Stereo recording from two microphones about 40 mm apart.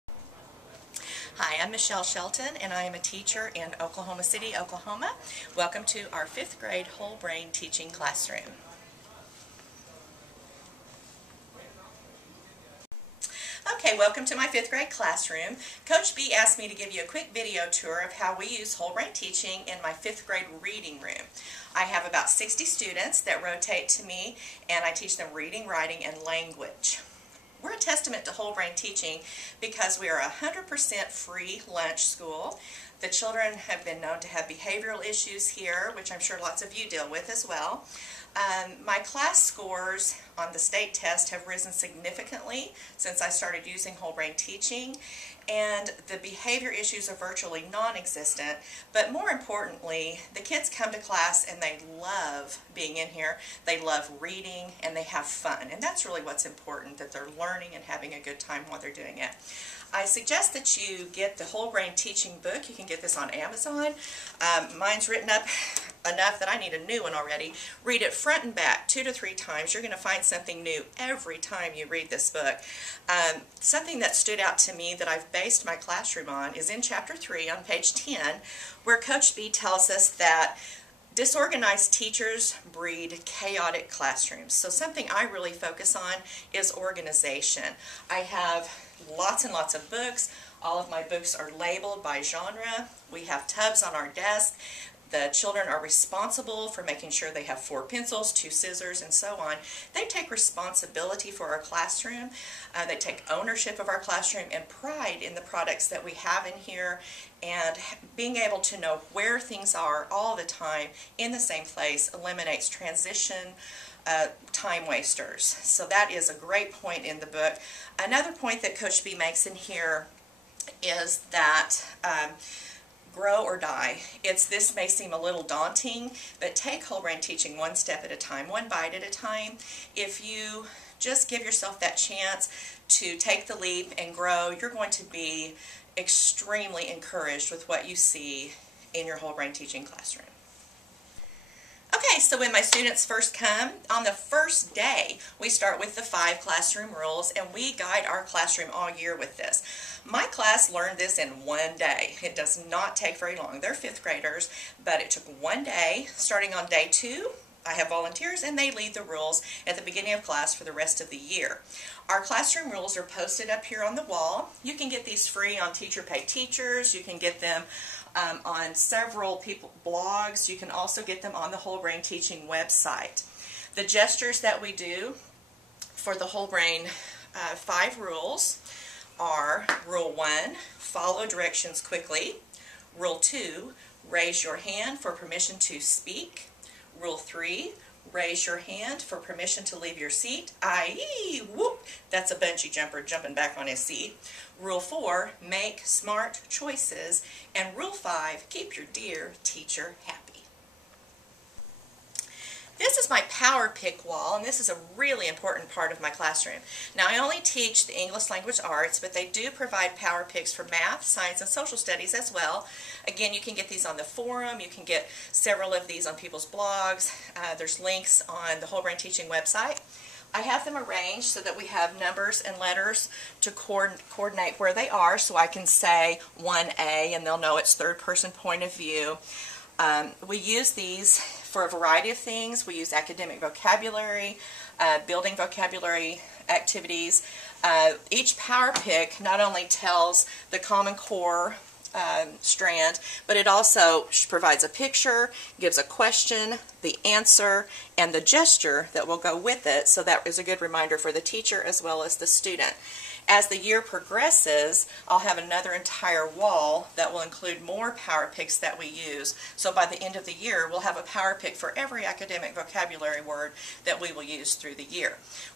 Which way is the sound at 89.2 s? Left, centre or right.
Centre.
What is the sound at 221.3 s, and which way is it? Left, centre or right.
A woman's voice, centre.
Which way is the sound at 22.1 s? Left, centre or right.
Centre.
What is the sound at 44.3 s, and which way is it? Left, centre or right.
A woman's voice, centre.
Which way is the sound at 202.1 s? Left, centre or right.
Centre.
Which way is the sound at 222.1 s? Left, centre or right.
Centre.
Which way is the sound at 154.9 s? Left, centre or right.
Centre.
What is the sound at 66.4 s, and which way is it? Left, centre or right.
A woman's voice, centre.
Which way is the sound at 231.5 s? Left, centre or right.
Left.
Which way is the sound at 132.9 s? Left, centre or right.
Centre.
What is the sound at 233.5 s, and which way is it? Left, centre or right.
Speech, left.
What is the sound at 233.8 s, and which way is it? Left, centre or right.
Speech, left.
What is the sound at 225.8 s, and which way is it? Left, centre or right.
Speech, centre.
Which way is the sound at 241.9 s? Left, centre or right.
Centre.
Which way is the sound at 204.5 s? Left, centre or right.
Centre.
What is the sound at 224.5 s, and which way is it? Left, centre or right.
Speech, left.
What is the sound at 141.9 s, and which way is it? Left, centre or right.
Speech, centre.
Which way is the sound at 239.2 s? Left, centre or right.
Centre.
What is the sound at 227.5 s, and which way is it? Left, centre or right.
Speech, left.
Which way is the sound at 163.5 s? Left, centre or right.
Centre.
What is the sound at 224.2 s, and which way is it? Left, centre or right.
A woman's voice, centre.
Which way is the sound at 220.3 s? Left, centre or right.
Centre.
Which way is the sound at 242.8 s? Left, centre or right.
Left.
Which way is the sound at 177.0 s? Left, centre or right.
Centre.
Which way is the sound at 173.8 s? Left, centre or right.
Right.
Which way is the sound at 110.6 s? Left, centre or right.
Centre.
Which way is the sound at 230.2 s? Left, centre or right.
Left.